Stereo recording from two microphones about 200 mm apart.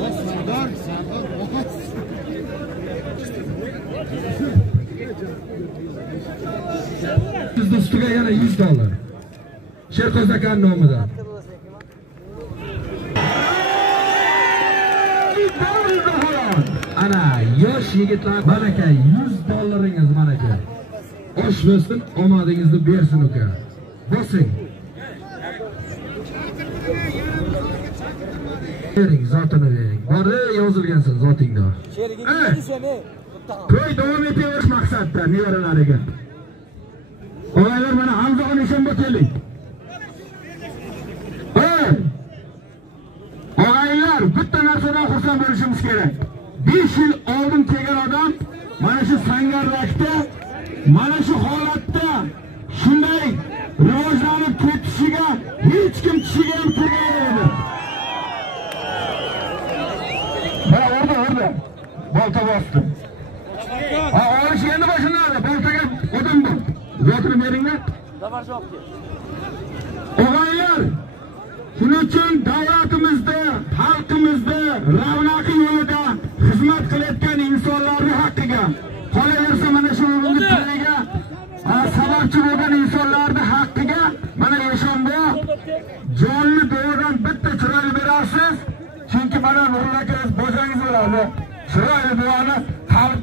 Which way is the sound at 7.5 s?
55° right (ahead or behind).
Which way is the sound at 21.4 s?
55° right (ahead or behind).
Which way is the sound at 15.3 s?
55° right (ahead or behind).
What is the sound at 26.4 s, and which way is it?
Vehicle, 50° left (ahead or behind).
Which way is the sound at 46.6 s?
45° right (ahead or behind).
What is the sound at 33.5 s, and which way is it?
Speech, 55° right (ahead or behind).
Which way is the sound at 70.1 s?
50° right (ahead or behind).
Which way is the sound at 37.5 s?
55° right (ahead or behind).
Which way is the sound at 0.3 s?
50° left (ahead or behind).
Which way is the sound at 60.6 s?
50° right (ahead or behind).